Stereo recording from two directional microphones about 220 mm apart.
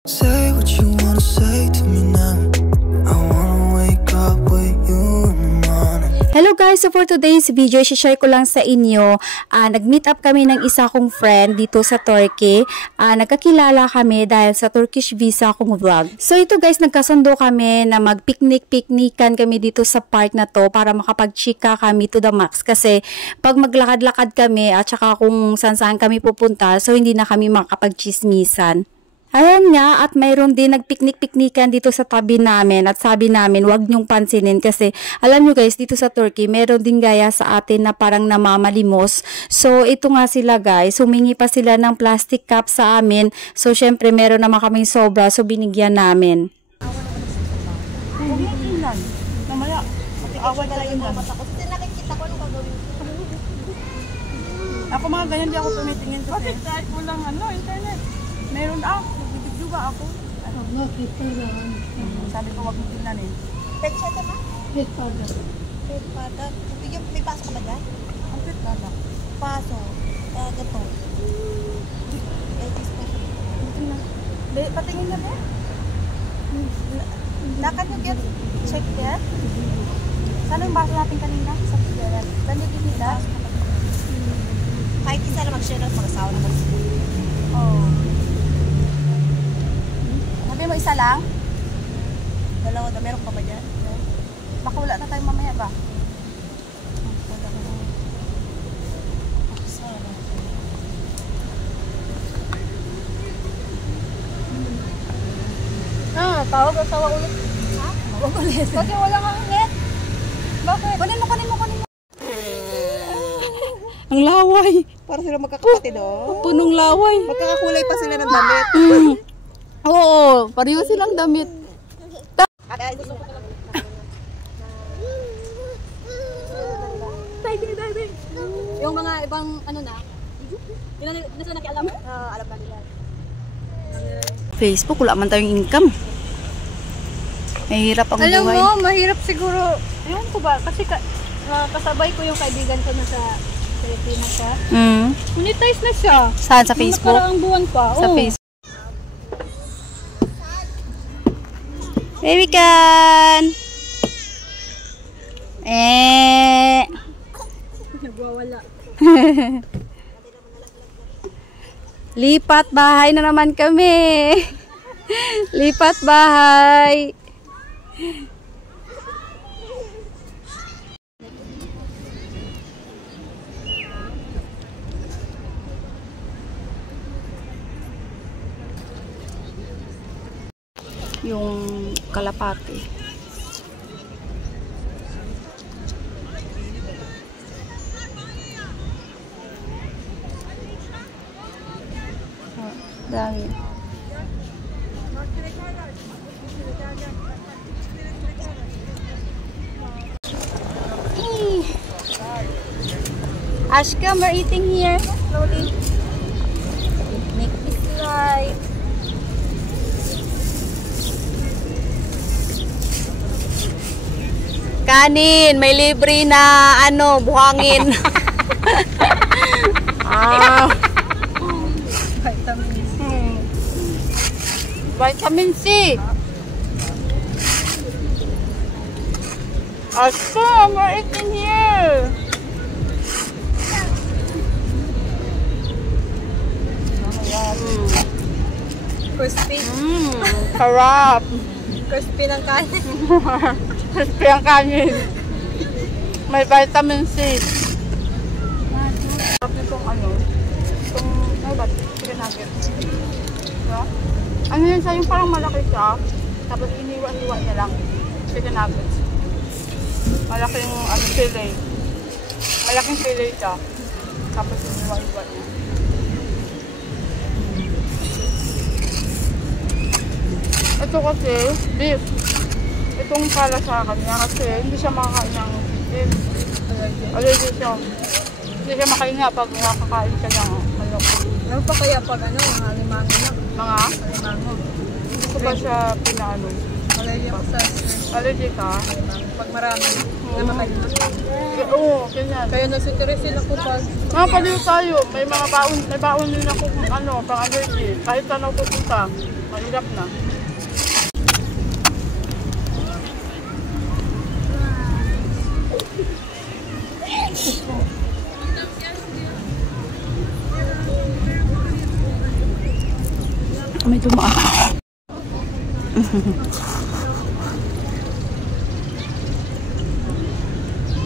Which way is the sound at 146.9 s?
25° left (ahead or behind).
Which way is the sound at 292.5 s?
15° right (ahead or behind).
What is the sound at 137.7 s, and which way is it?
Speech, centre (ahead or behind).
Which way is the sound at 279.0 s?
Centre (ahead or behind).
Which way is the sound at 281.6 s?
40° right (ahead or behind).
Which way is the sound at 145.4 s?
40° left (ahead or behind).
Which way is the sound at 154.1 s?
45° right (ahead or behind).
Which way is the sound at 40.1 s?
35° right (ahead or behind).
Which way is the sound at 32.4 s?
35° right (ahead or behind).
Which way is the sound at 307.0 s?
25° right (ahead or behind).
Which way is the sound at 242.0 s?
15° right (ahead or behind).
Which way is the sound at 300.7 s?
40° right (ahead or behind).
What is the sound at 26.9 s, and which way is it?
Speech, 80° right.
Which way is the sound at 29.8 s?
35° right (ahead or behind).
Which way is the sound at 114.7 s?
35° left (ahead or behind).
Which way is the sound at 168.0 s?
10° left (ahead or behind).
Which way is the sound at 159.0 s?
5° left (ahead or behind).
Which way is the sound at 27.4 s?
60° right (ahead or behind).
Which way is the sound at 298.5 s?
40° right (ahead or behind).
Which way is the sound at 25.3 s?
90° right.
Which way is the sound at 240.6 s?
Centre (ahead or behind).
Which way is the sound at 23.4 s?
40° right (ahead or behind).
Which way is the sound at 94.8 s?
15° right (ahead or behind).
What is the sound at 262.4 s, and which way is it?
Speech, 40° right (ahead or behind).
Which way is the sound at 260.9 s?
40° right (ahead or behind).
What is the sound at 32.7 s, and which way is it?
A woman's voice, 50° right (ahead or behind).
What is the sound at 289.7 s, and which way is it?
Speech, 40° right (ahead or behind).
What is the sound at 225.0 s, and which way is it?
Speech, 5° right (ahead or behind).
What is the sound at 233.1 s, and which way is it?
Sawing, 40° right (ahead or behind).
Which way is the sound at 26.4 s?
40° right (ahead or behind).